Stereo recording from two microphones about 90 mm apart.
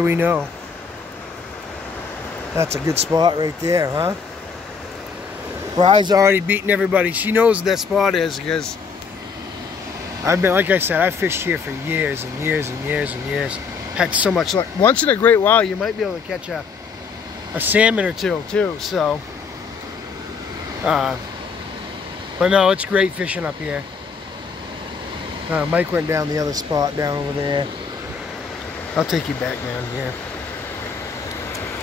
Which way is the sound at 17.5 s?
20° right (ahead or behind).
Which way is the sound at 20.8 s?
5° right (ahead or behind).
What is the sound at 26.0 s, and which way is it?
Speech, 35° right (ahead or behind).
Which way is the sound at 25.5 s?
15° right (ahead or behind).